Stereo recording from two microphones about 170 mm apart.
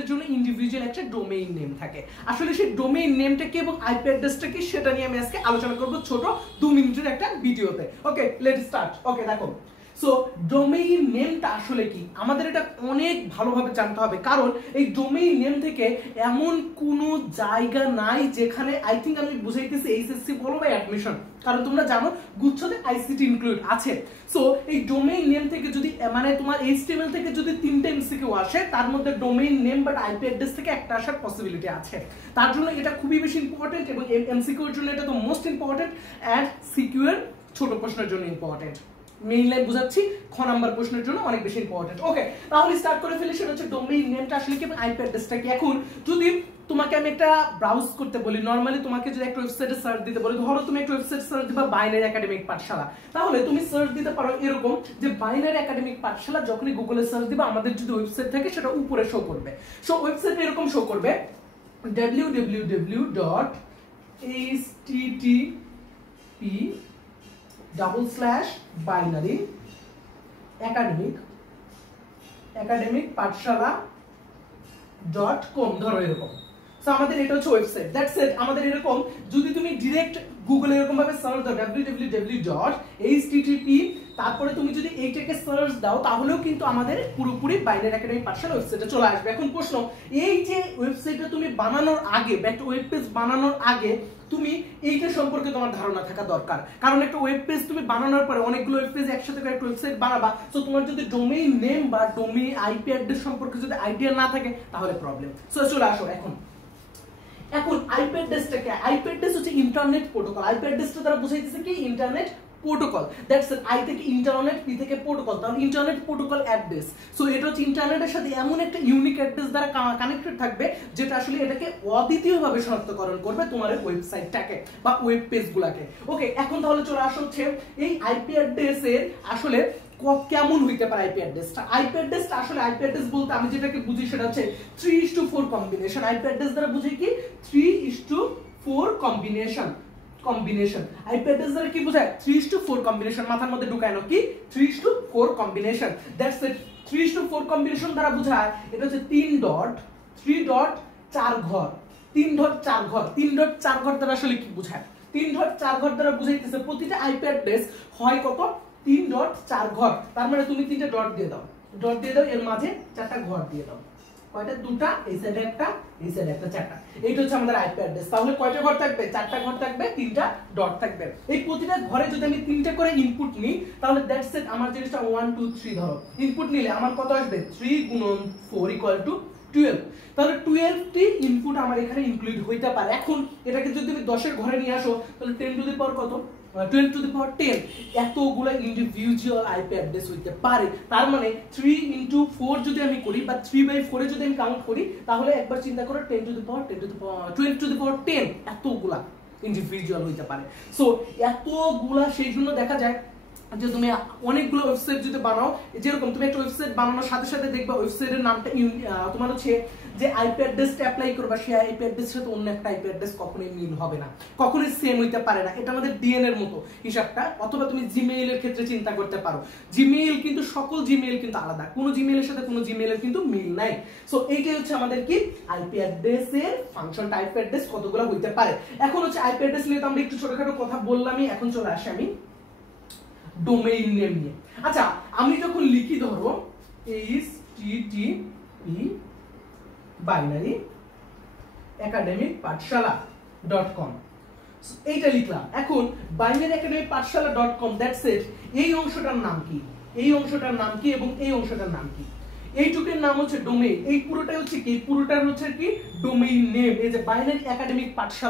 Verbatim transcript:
জন্য ইন্ডিভিজুয়াল একটা domain name থাকে। আসলে সেই ডোমেইন নেমটা কি এবং আইপি অ্যাড্রেসটা কি সেটা নিয়ে আমি আজকে আলোচনা করব ছোট দু মিনিটের একটা ভিডিওতে। ওকে, লেটস স্টার্ট। ওকে, দেখো, সো ডোমেইন নেমটা আসলে কি আমাদের এটা অনেক ভালোভাবে জানতে হবে, কারণ এই ডোমেইন নেম থেকে এমন কোনো জায়গা নাই যেখানে আই থিঙ্ক আমি বুঝাইতেছি এইচএসসি বলো বা অ্যাডমিশন, কারণ তোমরা জানো গুচ্ছতে আইসিটি ইনক্লুড আছে। সো এই ডোমেইন নেম থেকে যদি মানে তোমার এইচটিএমএল থেকে যদি তিনটা এমসিকিউ আসে তার মধ্যে domain name but IP address থেকে একটা আসার পসিবিলিটি আছে। তার জন্য এটা খুবই বেশি ইম্পর্টেন্ট এবং এমসিকিউর জন্য এটা তো মোস্ট ইম্পর্টেন্ট অ্যান্ড সিকিউর ছোট প্রশ্নের জন্য ইম্পর্টেন্ট। মেইন লাইন বুঝাচ্ছি, খ নাম্বার প্রশ্নের জন্য অনেক বেশি ইম্পর্টেন্ট। ওকে, তাহলে স্টার্ট করে ফেলি। সেটা হচ্ছে ডোমেইন নেমটা আসলে কি এবং আইপি অ্যাড্রেসটা কি। এখন যদি তোমাকে আমি একটা ব্রাউজ করতে বলি, নরমালি তোমাকে যদি একটা ওয়েবসাইটে সার্চ দিতে বলি, ধরো তুমি একটা ওয়েবসাইট সার্চ দিবা বাইনারি একাডেমিক পাঠশালা, তাহলে তুমি সার্চ দিতে পারো এরকম যে বাইনারি একাডেমিক পাঠশালা, যখনই গুগলে সার্চ দিবা আমাদের যদি ওয়েবসাইট থাকে সেটা উপরে শো করবে। সো ওয়েবসাইটে এরকম শো করবে W W W dot H T T P double slash binary academic academic পাঠশালা ডট কম, ধরো এরকম। সো আমাদের এটা হচ্ছে ওয়েবসাইট। That's it. আমাদের এরকম যদি তুমি ডাইরেক্ট গুগলে এরকম ভাবে সার্চ দাও W W W dot H T T P, তারপরে তুমি যদি এইটাকে সার্চ দাও তাহলেও কিন্তু আমাদের পুরোপুরি বাইনারি একাডেমিক পাঠশালা ওয়েবসাইটে চলে আসবে। এখন প্রশ্ন, এই যে ওয়েবসাইটটা তুমি বানানোর আগে বা একটা ওয়েব পেজ বানানোর আগে তুমি এইটা সম্পর্কে তোমার ধারণা থাকা দরকার, কারণ একটা ওয়েব পেজ তুমি বানানোর পরে অনেকগুলো ওয়েব পেজ একসাথে করে একটা ওয়েবসাইট বানাবা। সো তোমার যদি ডোমেইন নেম বা ডোমেইন আইপি অ্যাড্রেস সম্পর্কে যদি আইডিয়া না থাকে তাহলে প্রবলেম। সো চলে আসো এখন এখন আইপি অ্যাড্রেসটা কি? আইপি অ্যাড্রেস হচ্ছে ইন্টারনেট প্রোটোকল। আইপি অ্যাড্রেসটা দ্বারা বোঝাইতেছে কি internet protocol. That's it. I থেকে ইন্টারনেট, পি থেকে প্রোটোকল, তাহলে ইন্টারনেট প্রোটোকল অ্যাড্রেস। সো এটা হচ্ছে ইন্টারনেটের সাথে এমন একটা ইউনিক অ্যাড্রেস দ্বারা কানেক্টেড থাকবে যেটা আসলে এটাকে অদ্বিতীয়ভাবে শনাক্তকরণ করবে তোমার ওয়েবসাইটটাকে বা ওয়েব পেজগুলোকে। ওকে, এখন তাহলে চলে আসা হচ্ছে এই আইপি অ্যাড্রেসের আসলে কেমন হইতে পারে আইপি অ্যাড্রেসটা। আইপি অ্যাড্রেসটা আসলে আইপি অ্যাড্রেস বলতে আমি যেটাকে বুঝি সেটা হচ্ছে three is to four combination. IP address দ্বারা বুঝি কি three is to four combination combination IP address দ্বারা কি বোঝায়? Three is to four combination. মাথার মধ্যে ঢুকায় নাও কি three is to four combination. That's it. Three is to four combination দ্বারা বোঝায় এটা হচ্ছে তিন ডট থ্রি ডট চার ঘর, তিন ডট চার ঘর। তিন ডট চার ঘর দ্বারা আসলে কি বোঝায়? তিন ডট চার ঘর দ্বারা বুঝাইতেছে প্রতিটা আইপি অ্যাড্রেস হয় কত? তিন ডট চার ঘর। তার মানে তুমি তিনটা ডট দিয়ে দাও, ডট দিয়ে দাও, এর মাঝে চারটা ঘর দিয়ে দাও। কয়টা? দুটা, এই সাইডে একটা, এই সাইডে একটা, চারটা। এইটা হচ্ছে আমাদের আইপি অ্যাড্রেস। তাহলে কয়টা ঘর থাকবে? চারটা ঘর থাকবে, তিনটা ডট থাকবে। এই প্রতিটা ঘরে যদি আমি তিনটা করে ইনপুট নিই তাহলে দ্যাটস ইট। আমার জিনিসটা ওয়ান টু থ্রি ধরো ইনপুট নিলে আমার কত আসবে? থ্রি গুণন ফোর ইকুয়াল টু টুয়েলভ। তাহলে টুয়েলভটি ইনপুট আমার এখানে ইনক্লুড হইতে পারে। এখন এটাকে যদি তুমি দশের ঘরে নিয়ে আসো তাহলে টেন টু দি পাওয়ার কত? Twelve to the power ten. এতগুলো ইন্ডিভিজুয়াল আইপি অ্যাড্রেস হইতে পারে। তার মানে থ্রি ইন্টু ফোর যদি আমি করি বা থ্রি বাই ফোরে যদি আমি কাউন্ট করি তাহলে একবার চিন্তা করো ten to the power ten to the power twelve to the power ten এতগুলা ইন্ডিভিজুয়াল হইতে পারে। সো এতগুলা সেই জন্য দেখা যায় যে তুমি অনেকগুলো ওয়েবসাইট যদি বানাও, যেরকম তুমি একটা ওয়েবসাইট বানানোর সাথে সাথে দেখবা ওয়েবসাইটের নামটা তোমার হচ্ছে যে আইপি অ্যাড্রেসটা অ্যাপ্লাই করবা সেই আইপি অ্যাড্রেসের সাথে অন্য একটা আইপি অ্যাড্রেস কখনোই মিল হবে না, কখনোই সেম হইতে পারে না। এটা আমাদের ডিএনএ এর মতো হিসাবটা। অথবা তুমি জিমেইল এর ক্ষেত্রে চিন্তা করতে পারো, জিমেইল কিন্তু সকল জিমেইল কিন্তু আলাদা, কোনো জিমেইলের সাথে কোনো জিমেইলের কিন্তু মিল নাই। সো এইটাই হচ্ছে আমাদের কি আইপি অ্যাড্রেসের ফাংশন। আইপি অ্যাড্রেস কতগুলো হইতে পারে। এখন হচ্ছে আইপি অ্যাড্রেস নিয়ে তো আমরা একটু ছোটখাটো কথা বললামই। এখন চলে আসি আমি ডোমেইন নেম নিয়ে। আচ্ছা, আমি যখন লিখি ধরো H T T P binary academic পাঠশালা ডট কম, এইটা লিখলাম। এখন binary academic Pathsala dot com, that's it. এই অংশটার নাম কি? এই অংশটার নাম কি এবং এই অংশটার নাম কি? এইটুকের নাম হচ্ছে ডোমেইন। এই পুরোটাই হচ্ছে কি? পুরোটার হচ্ছে কি ডোমেইন নেম। এই যে বাইনারি একাডেমিক পাঠশালা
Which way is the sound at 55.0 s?
10° left (ahead or behind).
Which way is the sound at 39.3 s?
20° left (ahead or behind).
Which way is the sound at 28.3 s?
15° left (ahead or behind).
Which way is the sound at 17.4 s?
10° left (ahead or behind).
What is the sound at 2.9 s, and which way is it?
A woman's voice, centre (ahead or behind).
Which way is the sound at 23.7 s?
15° left (ahead or behind).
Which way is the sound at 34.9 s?
15° left (ahead or behind).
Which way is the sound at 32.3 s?
20° left (ahead or behind).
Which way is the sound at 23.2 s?
15° left (ahead or behind).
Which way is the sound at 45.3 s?
20° left (ahead or behind).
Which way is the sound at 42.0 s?
Centre (ahead or behind).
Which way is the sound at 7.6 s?
20° left (ahead or behind).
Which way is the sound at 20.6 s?
15° left (ahead or behind).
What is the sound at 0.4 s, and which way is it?
Speech, 5° left (ahead or behind).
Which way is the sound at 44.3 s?
5° left (ahead or behind).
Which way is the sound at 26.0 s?
15° left (ahead or behind).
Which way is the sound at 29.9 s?
5° left (ahead or behind).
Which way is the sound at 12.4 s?
5° left (ahead or behind).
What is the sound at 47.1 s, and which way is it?
A woman's voice, 10° left (ahead or behind).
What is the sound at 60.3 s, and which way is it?
A woman's voice, 5° left (ahead or behind).